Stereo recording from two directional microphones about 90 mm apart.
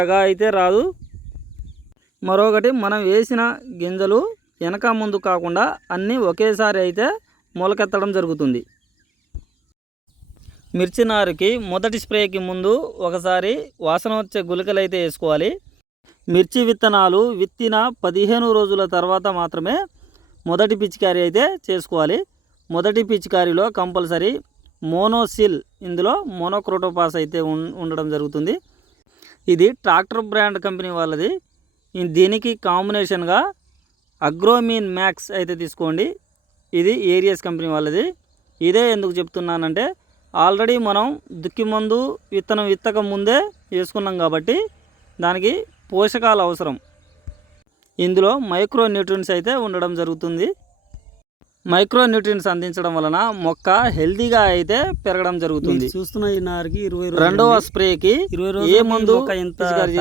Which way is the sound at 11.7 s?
5° right (ahead or behind).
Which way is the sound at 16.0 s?
40° right (ahead or behind).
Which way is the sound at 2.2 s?
25° right (ahead or behind).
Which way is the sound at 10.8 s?
5° right (ahead or behind).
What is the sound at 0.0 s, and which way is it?
Speech, 20° right (ahead or behind).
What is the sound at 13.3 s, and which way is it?
Speech, centre (ahead or behind).